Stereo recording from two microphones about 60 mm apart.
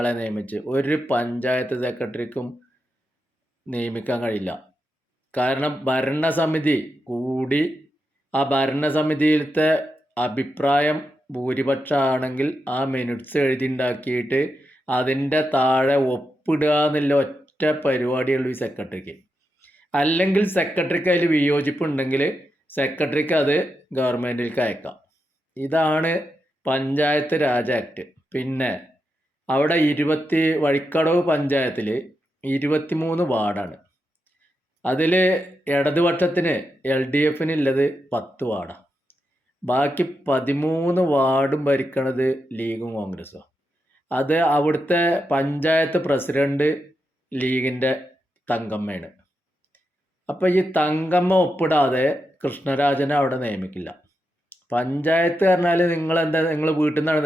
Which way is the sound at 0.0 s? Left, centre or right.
Left.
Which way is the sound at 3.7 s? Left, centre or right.
Left.